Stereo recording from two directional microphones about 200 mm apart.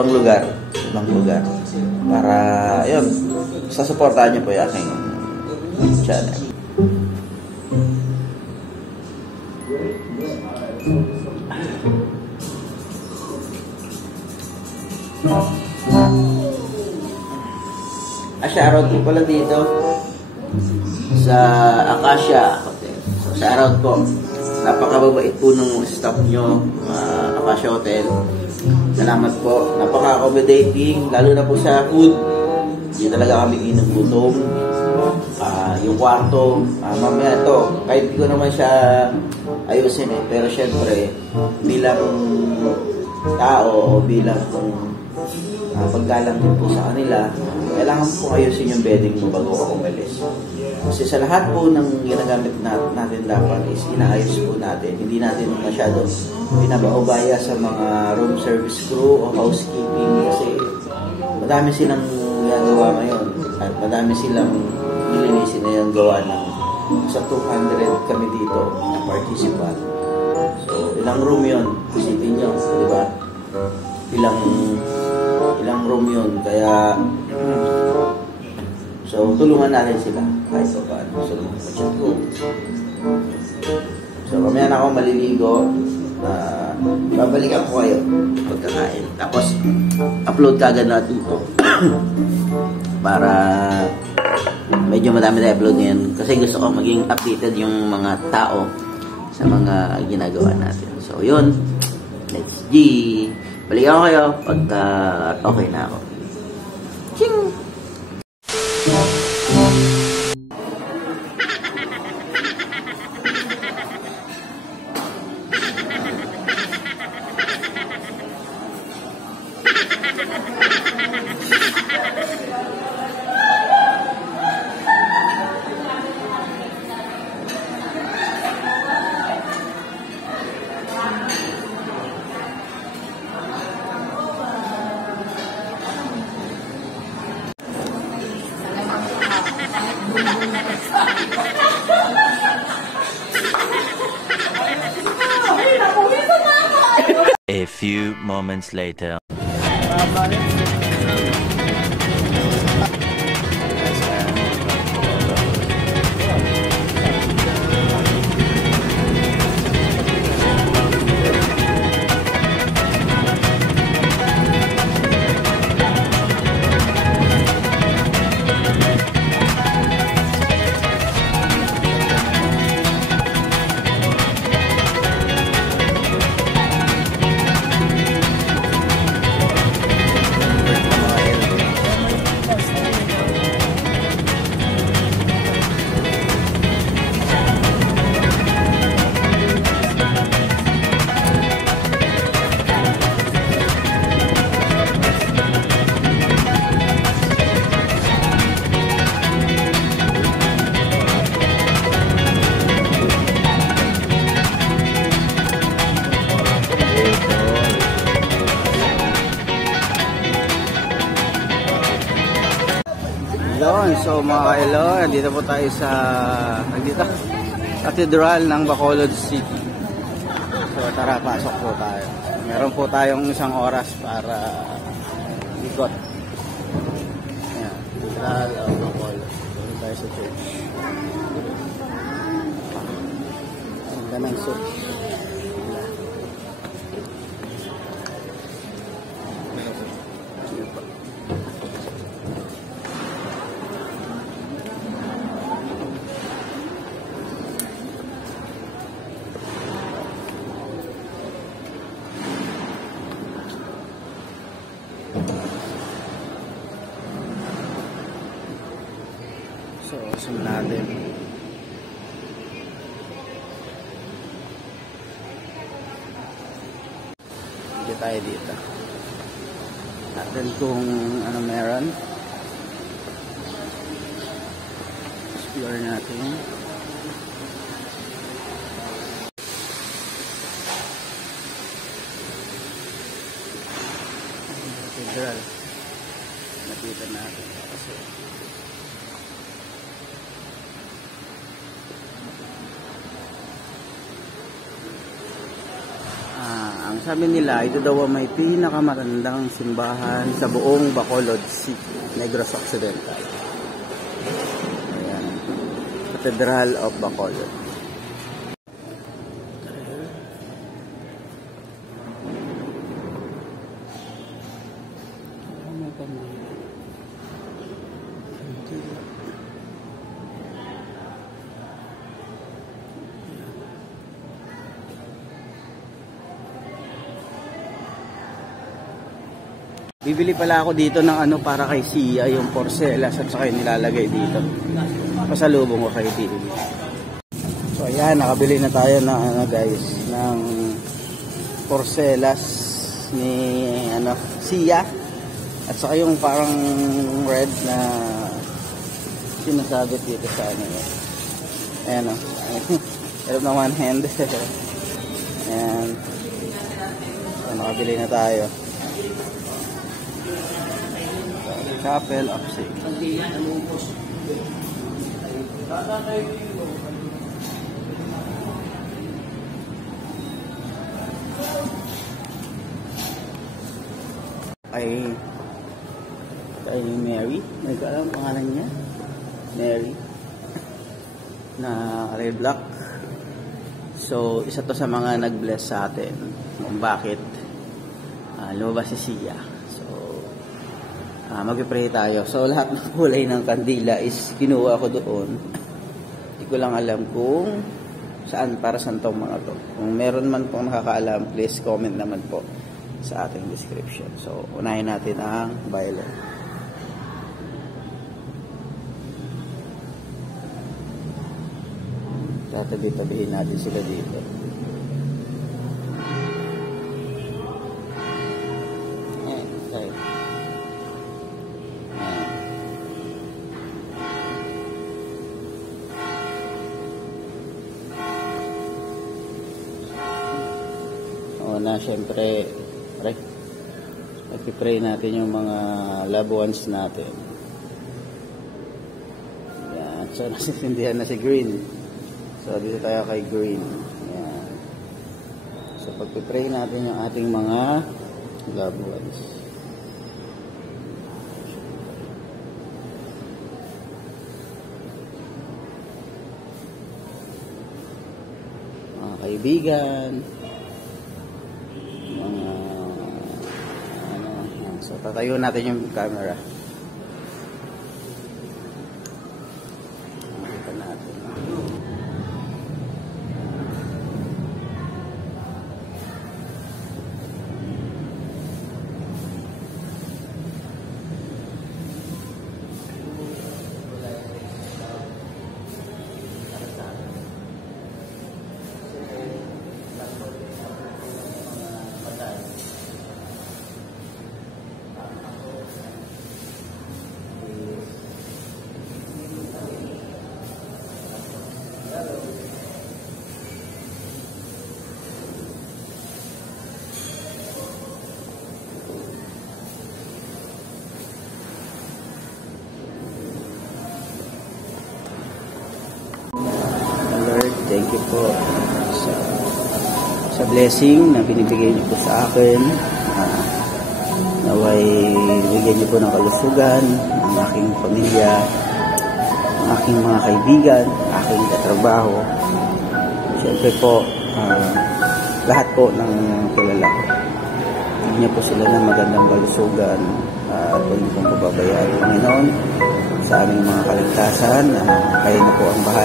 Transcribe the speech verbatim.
Bang Lugar, Bang Lugar. Para, yun, sa suportahan niyo po yung aking channel. Ah, shoutout po pala dito sa Acacia Hotel. So, shoutout po. Napakababait po ng staff nyo, uh, Acacia Hotel. Salamat po. Napaka-accommodating, lalo na po sa food. Hindi talaga kami inugutom. Uh, yung kwarto, uh, mamaya to, kahit di ko naman siya ayusin eh. Pero syempre, bilang tao o bilang uh, paggalang din po sa kanila, kailangan po ayusin yung bedding mo bago ako umalis. Kasi sa lahat po ng ginagamit natin dapat is inaayos po natin. Hindi natin masyado pinabaubaya sa mga room service crew o housekeeping kasi madami silang ginagawa ngayon at madami silang nilinisin na yung gawa ng sa two hundred kami dito na participant. So, ilang room yun? Isipin nyo, di ba? Ilang ilang room yun. Kaya so, tulungan natin sila kahit pa paano. So, mag-chat ko. So, mamaya na ako maliligo. Uh, babalikan ko kayo pagkakain. Tapos, upload ka agad natin ito. Para medyo madami na upload ngayon. Kasi gusto ko maging updated yung mga tao sa mga ginagawa natin. So, yun. Let's G. Balikan ko kayo pagka okay na ako. Ching! A few moments later. So mga ka-Elo, nandito po tayo sa nandito, Cathedral ng Bacolod City. So tara, pasok po tayo. Meron po tayong isang oras para ikot. Ayan, Cathedral of Bacolod. Dito tayo sa church. Ang ganang church. So, sunod natin. Hindi tayo dito. Natin kung ano meron. Explore natin. Cathedral. Nakita natin kasi Ah, ang sabi nila, ito daw may pinakamatandang simbahan sa buong Bacolod City, Negros Occidental. Ayan. Cathedral of Bacolod. Bibili pala ako dito ng ano para kay Sia, yung porcelas at saka yung nilalagay dito. Pasalubong ko kay T V. So ayan, nakabili na tayo ng ano guys, ng porcelas ni ano Sia. At saka yung parang red na sinasabit dito sa ano. Ayan o. Alam na one hand. Ayan. So nakabili na tayo. Chapel of Saints. Ay kay Mary, may alam pangalan niya? Mary na red black. So isa to sa mga nag-bless sa atin kung bakit uh, lumabas si Sia. Uh, mag-pray tayo. So, lahat ng kulay ng kandila is kinuha ko doon. Hindi ko lang alam kung saan para saan tong mga to. Kung meron man pong nakakaalam, please comment naman po sa ating description. So, unahin natin ang violet. Tatabi-tabihin natin sila dito. Na syempre i-pray natin yung mga loved ones natin. Yan. So nasisindihan na si Green. So dito tayo kay Green. Yan. So pag-pray natin yung ating mga loved ones. Mga kaibigan. So, tatayo natin yung camera. Makita natin. Thank you po sa, sa blessing na binibigay niyo po sa akin. Uh, naway bigyan niyo po ng kalusugan ang aking pamilya, ang aking mga kaibigan, aking katrabaho. Siyempre po, uh, lahat po ng kilala ko. Bigyan niyo po sila ng magandang kalusugan uh, at huwag niyo pong pababayaan, Panginoon, sa aming mga kaligtasan. Uh, kayo na po ang bahala.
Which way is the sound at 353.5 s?
5° right (ahead or behind).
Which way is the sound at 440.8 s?
10° left (ahead or behind).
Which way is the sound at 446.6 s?
15° left (ahead or behind).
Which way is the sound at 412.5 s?
20° left (ahead or behind).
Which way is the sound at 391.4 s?
5° left (ahead or behind).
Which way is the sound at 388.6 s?
5° left (ahead or behind).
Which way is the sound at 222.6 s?
5° right (ahead or behind).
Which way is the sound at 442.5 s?
15° left (ahead or behind).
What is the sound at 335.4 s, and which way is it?
Speech, centre (ahead or behind).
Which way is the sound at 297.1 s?
Centre (ahead or behind).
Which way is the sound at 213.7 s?
Centre (ahead or behind).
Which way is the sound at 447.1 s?
30° left (ahead or behind).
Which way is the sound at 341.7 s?
Centre (ahead or behind).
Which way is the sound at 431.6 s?
25° left (ahead or behind).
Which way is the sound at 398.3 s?
5° left (ahead or behind).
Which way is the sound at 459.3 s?
30° left (ahead or behind).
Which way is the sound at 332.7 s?
Centre (ahead or behind).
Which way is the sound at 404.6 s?
5° left (ahead or behind).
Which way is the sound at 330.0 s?
Centre (ahead or behind).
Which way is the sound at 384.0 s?
5° left (ahead or behind).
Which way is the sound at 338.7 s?
15° right (ahead or behind).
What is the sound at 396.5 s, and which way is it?
Speech, 5° left (ahead or behind).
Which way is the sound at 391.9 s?
25° left (ahead or behind).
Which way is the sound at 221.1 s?
Centre (ahead or behind).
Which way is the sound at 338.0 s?
Centre (ahead or behind).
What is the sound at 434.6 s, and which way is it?
Speech, 30° left (ahead or behind).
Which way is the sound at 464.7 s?
10° left (ahead or behind).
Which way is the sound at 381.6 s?
10° left (ahead or behind).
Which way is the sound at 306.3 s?
15° left (ahead or behind).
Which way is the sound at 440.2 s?
25° left (ahead or behind).